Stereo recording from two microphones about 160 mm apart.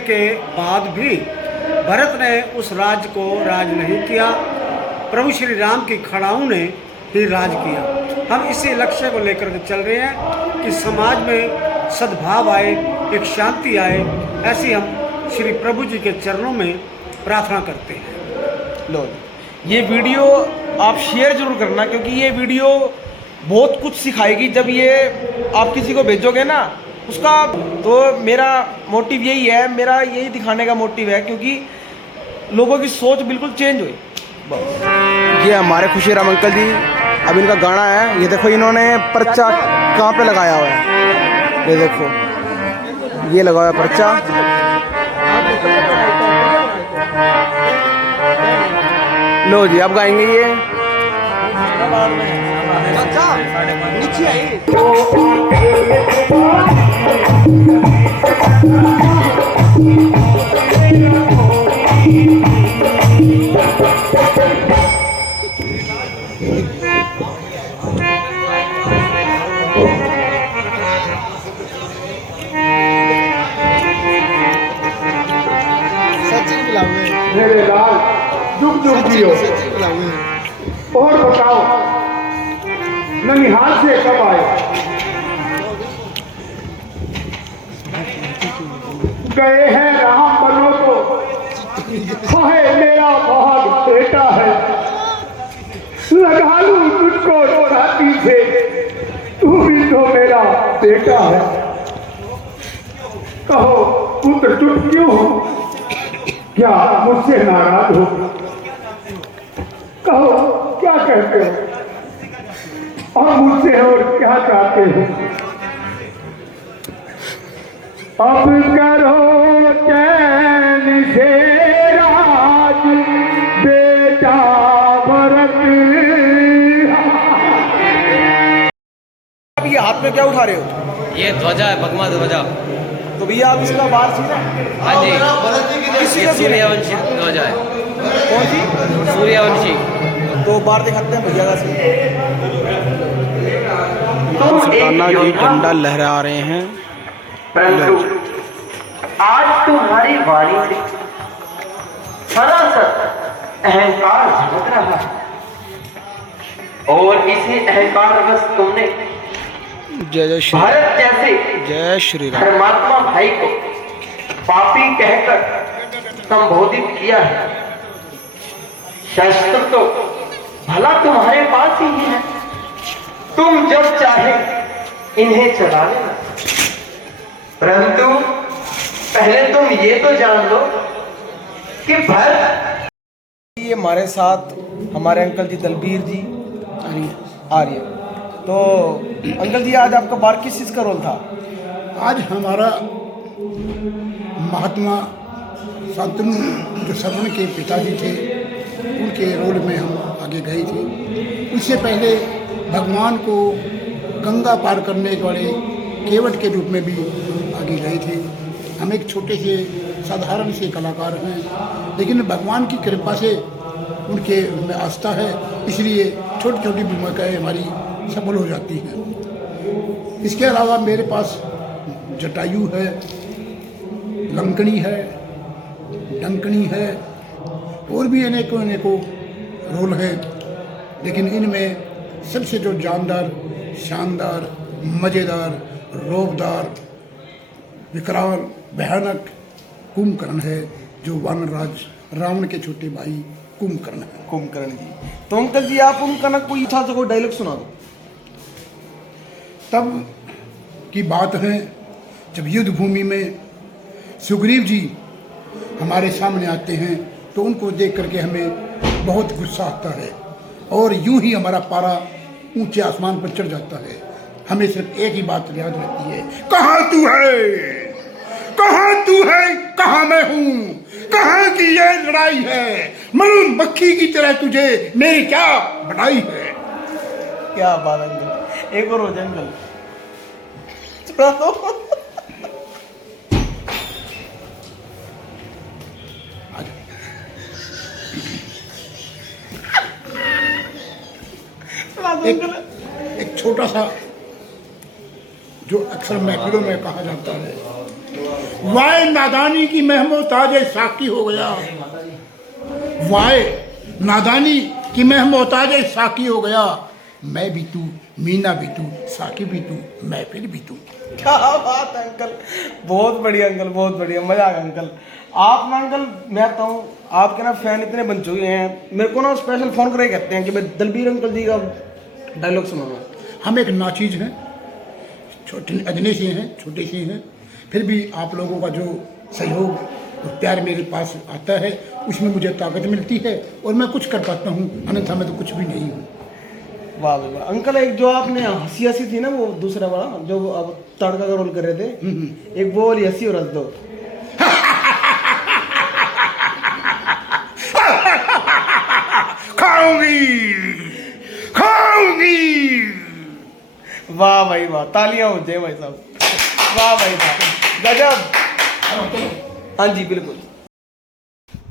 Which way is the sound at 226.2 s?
20° right (ahead or behind).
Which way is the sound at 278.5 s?
10° left (ahead or behind).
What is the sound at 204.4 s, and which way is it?
A man's voice, 20° right (ahead or behind).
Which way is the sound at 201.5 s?
25° right (ahead or behind).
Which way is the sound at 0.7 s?
10° right (ahead or behind).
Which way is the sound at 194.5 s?
20° right (ahead or behind).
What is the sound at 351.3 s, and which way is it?
Groan, 10° right (ahead or behind).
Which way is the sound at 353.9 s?
15° left (ahead or behind).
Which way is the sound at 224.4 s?
20° right (ahead or behind).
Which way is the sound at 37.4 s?
25° left (ahead or behind).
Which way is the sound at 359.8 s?
10° left (ahead or behind).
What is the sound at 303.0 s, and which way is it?
A man's voice, 10° right (ahead or behind).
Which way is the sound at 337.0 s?
10° left (ahead or behind).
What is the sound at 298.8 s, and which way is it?
A man's voice, 10° right (ahead or behind).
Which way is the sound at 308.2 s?
25° right (ahead or behind).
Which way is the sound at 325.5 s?
15° right (ahead or behind).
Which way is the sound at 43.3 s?
15° left (ahead or behind).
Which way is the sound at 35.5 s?
5° left (ahead or behind).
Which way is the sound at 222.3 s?
20° right (ahead or behind).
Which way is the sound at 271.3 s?
20° right (ahead or behind).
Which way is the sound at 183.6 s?
5° left (ahead or behind).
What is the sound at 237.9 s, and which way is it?
A man's voice, 15° right (ahead or behind).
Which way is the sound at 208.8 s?
20° right (ahead or behind).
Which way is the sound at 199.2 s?
20° right (ahead or behind).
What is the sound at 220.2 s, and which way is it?
A man's voice, 20° right (ahead or behind).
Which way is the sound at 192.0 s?
20° right (ahead or behind).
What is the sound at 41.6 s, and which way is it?
Speech, 25° left (ahead or behind).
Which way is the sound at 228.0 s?
20° right (ahead or behind).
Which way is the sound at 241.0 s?
15° right (ahead or behind).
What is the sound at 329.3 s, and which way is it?
A man's voice, 20° right (ahead or behind).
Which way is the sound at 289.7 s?
15° left (ahead or behind).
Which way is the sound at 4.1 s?
15° right (ahead or behind).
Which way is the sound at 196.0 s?
20° right (ahead or behind).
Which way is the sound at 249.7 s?
20° right (ahead or behind).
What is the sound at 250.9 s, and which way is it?
Speech, 20° right (ahead or behind).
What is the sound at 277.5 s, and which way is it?
Mantra, 15° left (ahead or behind).